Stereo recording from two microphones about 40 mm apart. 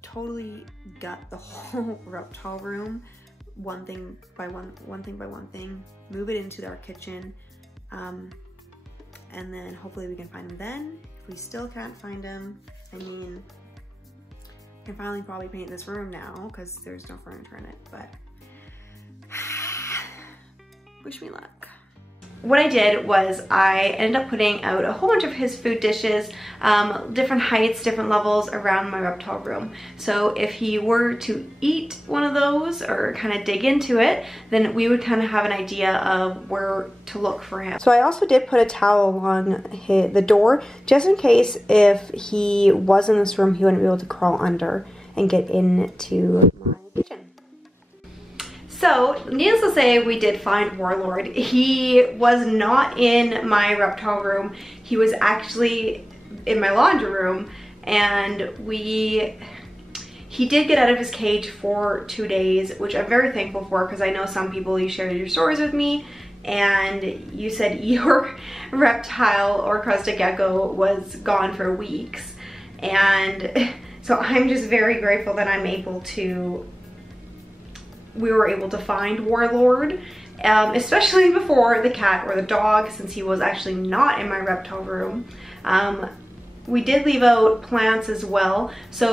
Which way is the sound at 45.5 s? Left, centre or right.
Centre.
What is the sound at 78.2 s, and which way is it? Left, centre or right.
Speech, centre.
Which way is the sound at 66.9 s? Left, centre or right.
Centre.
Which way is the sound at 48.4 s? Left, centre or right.
Centre.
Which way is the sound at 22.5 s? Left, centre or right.
Centre.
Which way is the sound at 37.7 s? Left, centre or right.
Centre.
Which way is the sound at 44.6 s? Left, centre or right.
Centre.